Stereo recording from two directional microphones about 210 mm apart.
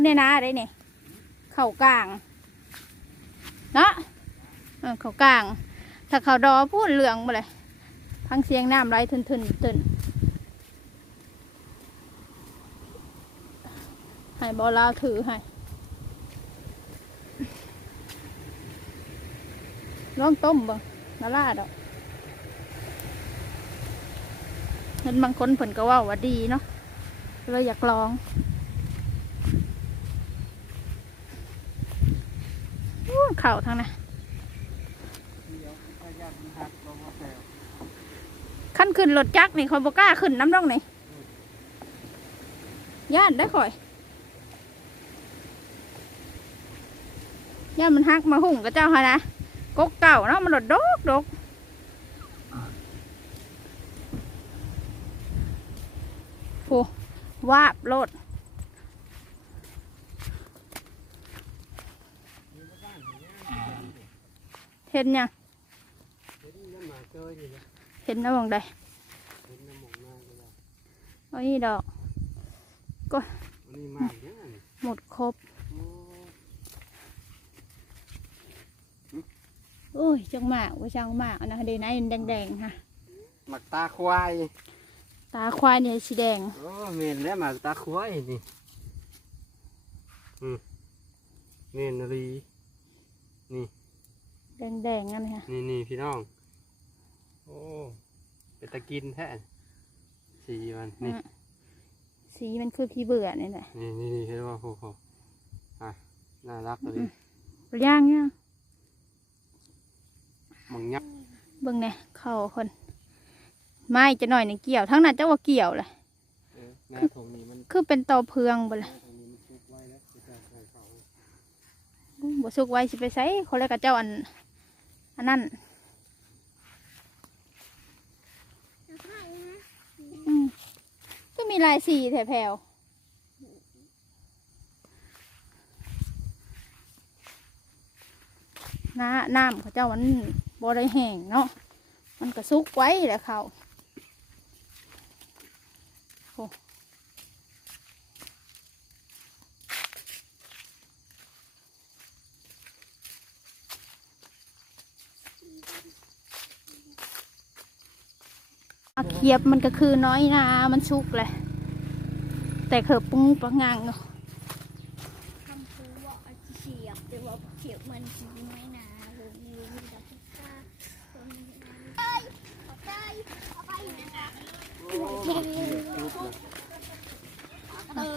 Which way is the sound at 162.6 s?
10° left (ahead or behind).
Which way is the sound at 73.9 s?
Centre (ahead or behind).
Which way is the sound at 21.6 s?
45° left (ahead or behind).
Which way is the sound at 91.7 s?
10° right (ahead or behind).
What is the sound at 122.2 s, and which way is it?
Speech, centre (ahead or behind).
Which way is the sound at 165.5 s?
45° right (ahead or behind).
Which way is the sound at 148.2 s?
45° right (ahead or behind).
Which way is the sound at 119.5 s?
55° left (ahead or behind).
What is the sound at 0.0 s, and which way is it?
Speech, 10° left (ahead or behind).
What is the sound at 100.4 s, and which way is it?
Speech, 10° left (ahead or behind).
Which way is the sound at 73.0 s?
10° left (ahead or behind).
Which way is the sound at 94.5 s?
15° left (ahead or behind).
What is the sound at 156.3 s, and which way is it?
Walk, 5° left (ahead or behind).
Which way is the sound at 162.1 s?
50° right (ahead or behind).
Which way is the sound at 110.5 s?
5° left (ahead or behind).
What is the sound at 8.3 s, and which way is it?
Speech, 15° left (ahead or behind).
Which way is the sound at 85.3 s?
20° left (ahead or behind).